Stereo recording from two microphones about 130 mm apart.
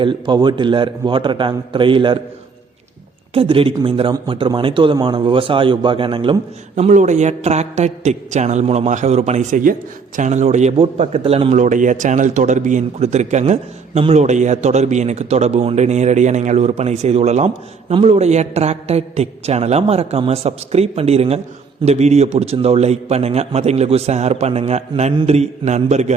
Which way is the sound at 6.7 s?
60° right (ahead or behind).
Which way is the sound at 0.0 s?
35° right (ahead or behind).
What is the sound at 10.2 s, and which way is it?
A woman's voice, 65° right (ahead or behind).